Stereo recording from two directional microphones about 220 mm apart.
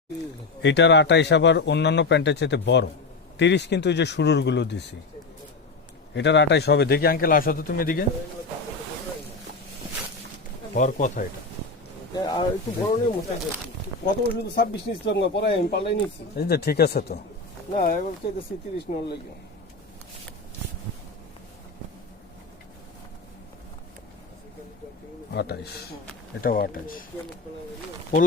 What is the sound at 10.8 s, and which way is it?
Speech, 35° left (ahead or behind).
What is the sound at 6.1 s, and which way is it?
Speech, 55° left (ahead or behind).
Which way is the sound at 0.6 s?
50° left (ahead or behind).